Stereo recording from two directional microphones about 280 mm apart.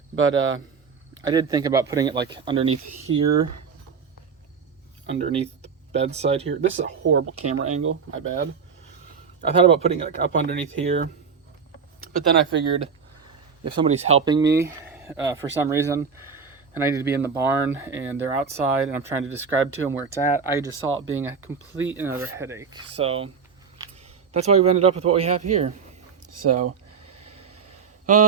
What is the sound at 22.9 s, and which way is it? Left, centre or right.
A man's voice, right.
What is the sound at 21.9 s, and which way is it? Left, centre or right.
Speech, centre.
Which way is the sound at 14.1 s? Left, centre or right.
Centre.